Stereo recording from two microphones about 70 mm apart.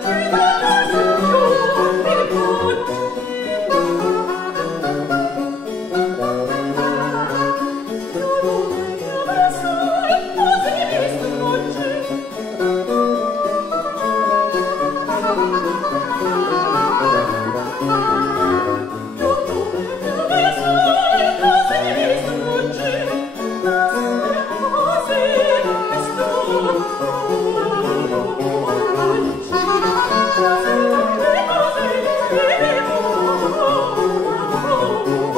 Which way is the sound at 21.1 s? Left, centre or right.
Left.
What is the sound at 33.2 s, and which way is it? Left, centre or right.
Opera, left.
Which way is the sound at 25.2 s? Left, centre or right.
Left.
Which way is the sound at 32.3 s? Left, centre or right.
Left.